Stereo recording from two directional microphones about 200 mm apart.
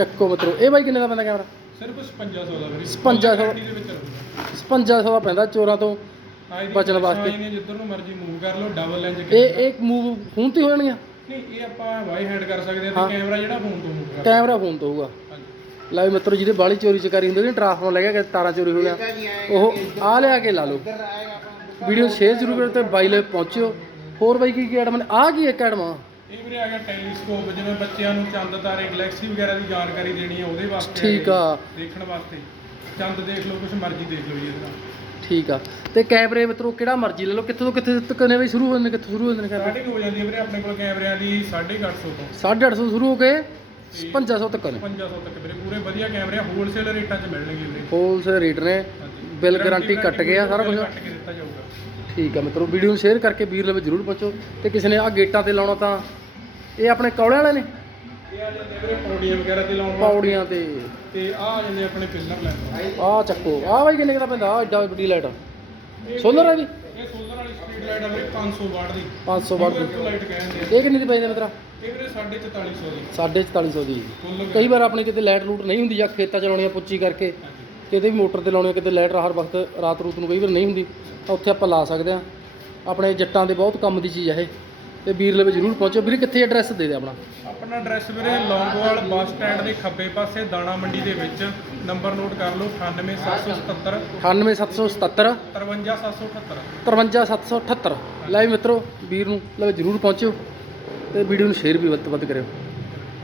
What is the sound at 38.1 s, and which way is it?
A man's voice, 20° right (ahead or behind).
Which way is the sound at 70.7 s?
25° right (ahead or behind).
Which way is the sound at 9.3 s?
25° right (ahead or behind).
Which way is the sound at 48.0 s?
15° right (ahead or behind).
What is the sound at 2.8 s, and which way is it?
A man's voice, 20° right (ahead or behind).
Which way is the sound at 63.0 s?
20° right (ahead or behind).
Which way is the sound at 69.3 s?
25° right (ahead or behind).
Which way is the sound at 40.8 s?
15° right (ahead or behind).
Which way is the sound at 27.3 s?
20° right (ahead or behind).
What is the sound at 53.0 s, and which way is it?
A man's voice, 15° right (ahead or behind).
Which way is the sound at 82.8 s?
20° right (ahead or behind).